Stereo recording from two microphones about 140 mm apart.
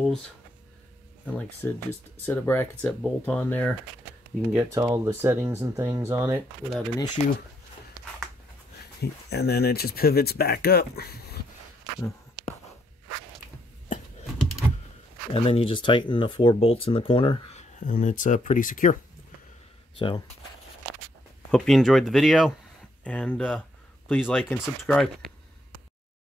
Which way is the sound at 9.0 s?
90° left.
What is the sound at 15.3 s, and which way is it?
Speech, 40° left (ahead or behind).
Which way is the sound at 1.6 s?
20° left (ahead or behind).